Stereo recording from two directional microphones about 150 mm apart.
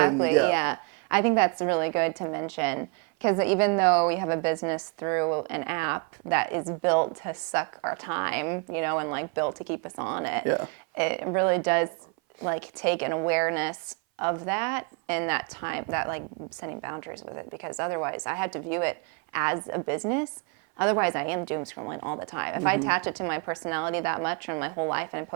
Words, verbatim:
Exactly, yeah. yeah. I think that's really good to mention, because even though we have a business through an app that is built to suck our time, you know, and like built to keep us on it, yeah. it really does like take an awareness of that and that time, that like setting boundaries with it, because otherwise I had to view it as a business. Otherwise I am doom scrolling all the time. If mm-hmm. I attach it to my personality that much and my whole life and I post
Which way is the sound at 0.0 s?
20° right (ahead or behind).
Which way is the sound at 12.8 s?
20° right (ahead or behind).